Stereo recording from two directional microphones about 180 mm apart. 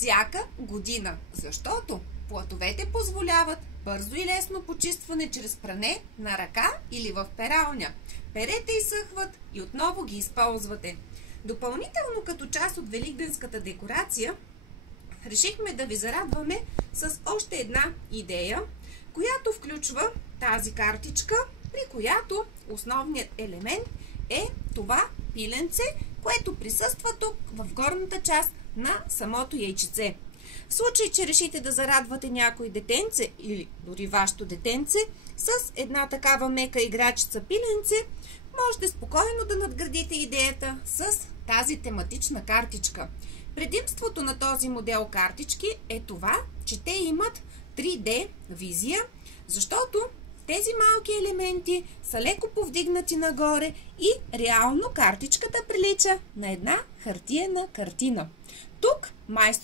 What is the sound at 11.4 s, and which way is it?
Speech, 50° left (ahead or behind).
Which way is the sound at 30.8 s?
35° left (ahead or behind).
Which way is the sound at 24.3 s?
40° left (ahead or behind).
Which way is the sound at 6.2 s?
50° left (ahead or behind).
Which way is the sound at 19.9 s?
60° left (ahead or behind).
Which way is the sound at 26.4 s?
35° left (ahead or behind).